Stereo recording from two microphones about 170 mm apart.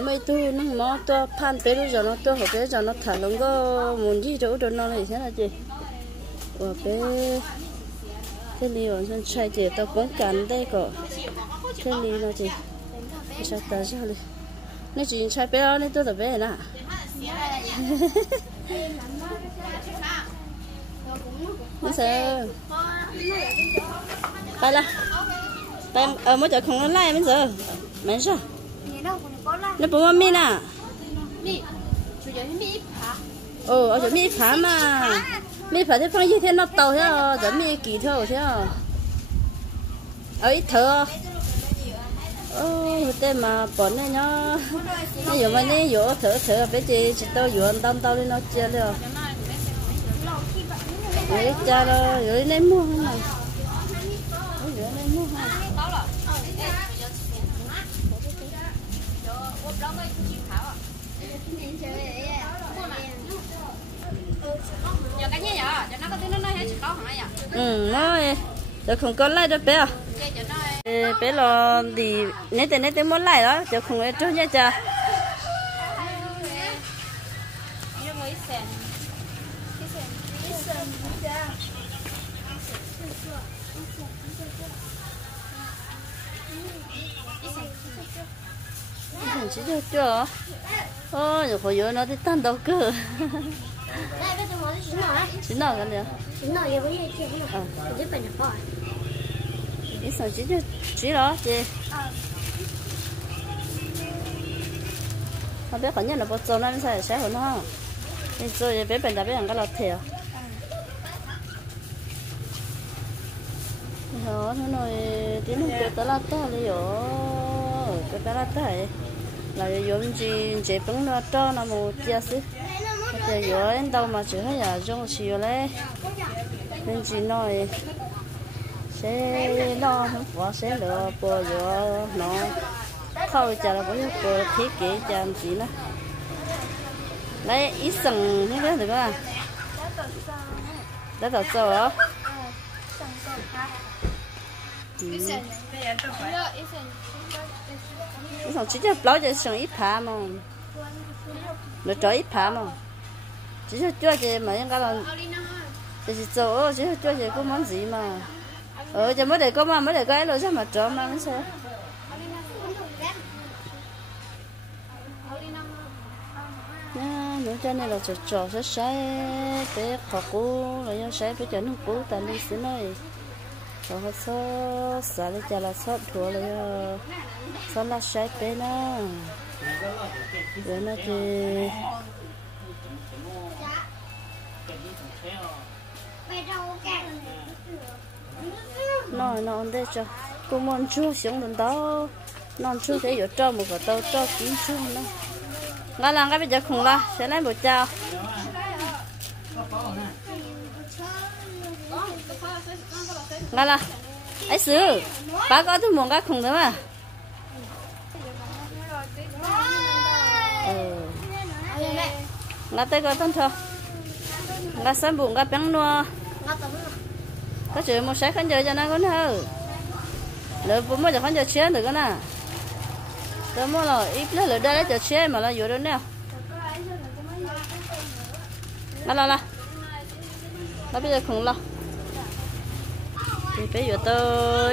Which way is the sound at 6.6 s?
20° right (ahead or behind).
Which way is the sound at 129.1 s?
15° right (ahead or behind).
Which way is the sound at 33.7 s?
25° right (ahead or behind).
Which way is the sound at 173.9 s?
15° right (ahead or behind).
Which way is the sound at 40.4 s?
20° right (ahead or behind).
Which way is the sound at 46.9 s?
25° right (ahead or behind).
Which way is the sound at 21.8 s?
25° right (ahead or behind).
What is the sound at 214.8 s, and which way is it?
Speech, 10° right (ahead or behind).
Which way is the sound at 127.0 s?
15° right (ahead or behind).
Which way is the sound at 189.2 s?
10° right (ahead or behind).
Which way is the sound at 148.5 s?
15° right (ahead or behind).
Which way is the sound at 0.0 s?
20° right (ahead or behind).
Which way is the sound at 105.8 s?
15° right (ahead or behind).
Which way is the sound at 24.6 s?
35° right (ahead or behind).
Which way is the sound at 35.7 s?
25° right (ahead or behind).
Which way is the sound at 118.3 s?
10° right (ahead or behind).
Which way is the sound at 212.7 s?
10° right (ahead or behind).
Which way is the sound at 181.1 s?
10° right (ahead or behind).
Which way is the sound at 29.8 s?
30° right (ahead or behind).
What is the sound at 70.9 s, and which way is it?
Speech, centre (ahead or behind).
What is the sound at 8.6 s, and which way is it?
Speech, 30° right (ahead or behind).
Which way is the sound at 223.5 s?
10° right (ahead or behind).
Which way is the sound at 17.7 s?
20° right (ahead or behind).